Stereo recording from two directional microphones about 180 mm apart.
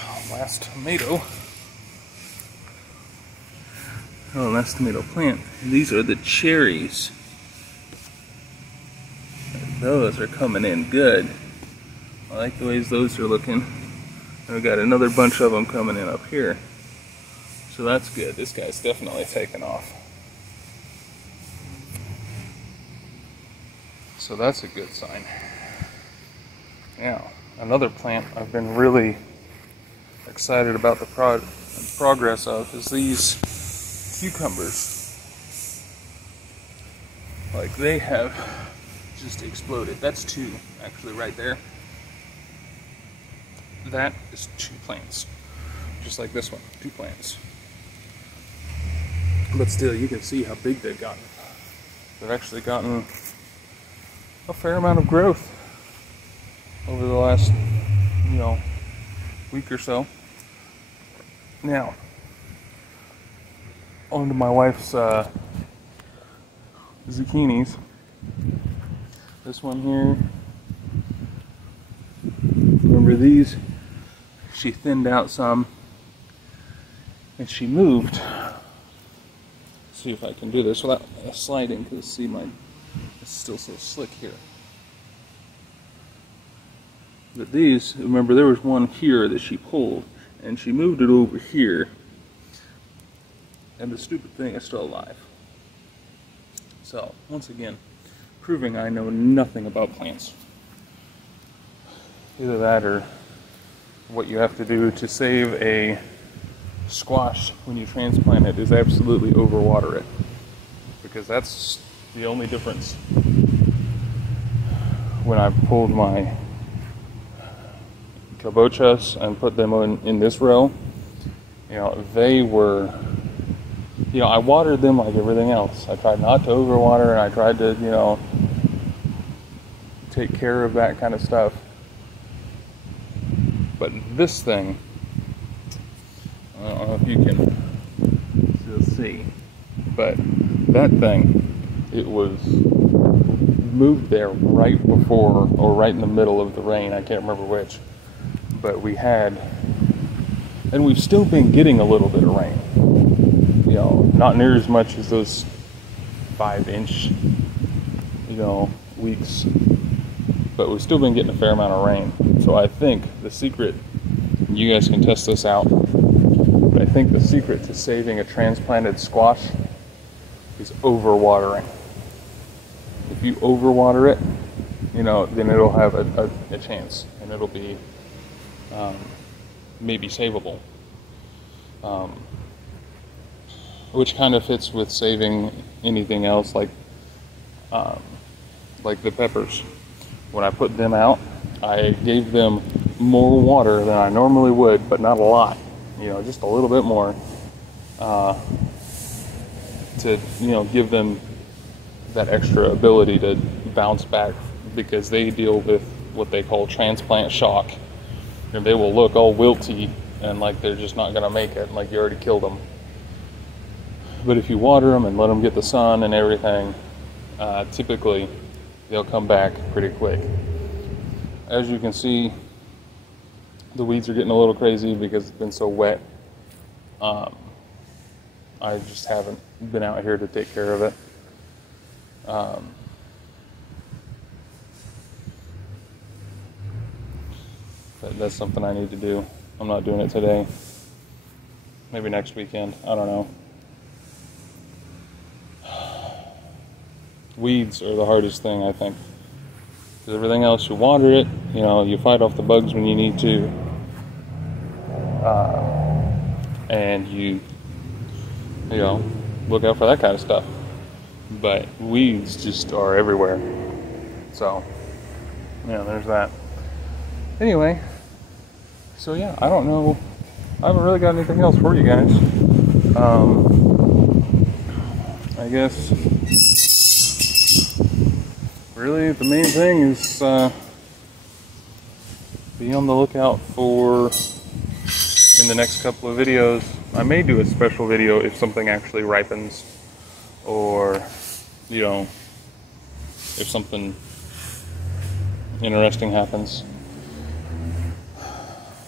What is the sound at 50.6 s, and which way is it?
Speech, 15° left (ahead or behind).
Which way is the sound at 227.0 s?
30° left (ahead or behind).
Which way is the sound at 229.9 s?
20° left (ahead or behind).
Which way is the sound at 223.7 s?
30° left (ahead or behind).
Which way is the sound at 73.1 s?
15° left (ahead or behind).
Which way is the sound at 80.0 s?
30° left (ahead or behind).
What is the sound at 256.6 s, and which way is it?
Speech, 30° left (ahead or behind).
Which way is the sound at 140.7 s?
15° left (ahead or behind).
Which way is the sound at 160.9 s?
25° left (ahead or behind).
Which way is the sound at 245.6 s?
30° left (ahead or behind).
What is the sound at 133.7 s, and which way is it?
Speech, 20° left (ahead or behind).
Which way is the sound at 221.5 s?
20° left (ahead or behind).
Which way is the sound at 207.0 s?
35° left (ahead or behind).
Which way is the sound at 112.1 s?
30° left (ahead or behind).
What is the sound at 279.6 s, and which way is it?
Speech, 15° right (ahead or behind).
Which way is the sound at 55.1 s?
15° left (ahead or behind).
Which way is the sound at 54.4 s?
Centre (ahead or behind).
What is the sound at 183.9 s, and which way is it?
Speech, 30° left (ahead or behind).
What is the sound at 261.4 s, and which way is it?
Speech, 40° left (ahead or behind).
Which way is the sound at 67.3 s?
15° left (ahead or behind).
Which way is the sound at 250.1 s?
25° left (ahead or behind).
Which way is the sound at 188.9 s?
20° left (ahead or behind).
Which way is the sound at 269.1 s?
15° left (ahead or behind).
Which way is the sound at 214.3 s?
30° left (ahead or behind).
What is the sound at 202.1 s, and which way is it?
Speech, 25° left (ahead or behind).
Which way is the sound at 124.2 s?
30° left (ahead or behind).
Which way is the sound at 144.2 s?
25° left (ahead or behind).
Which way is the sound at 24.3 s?
20° left (ahead or behind).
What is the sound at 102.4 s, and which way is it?
Speech, 30° left (ahead or behind).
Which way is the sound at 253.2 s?
20° left (ahead or behind).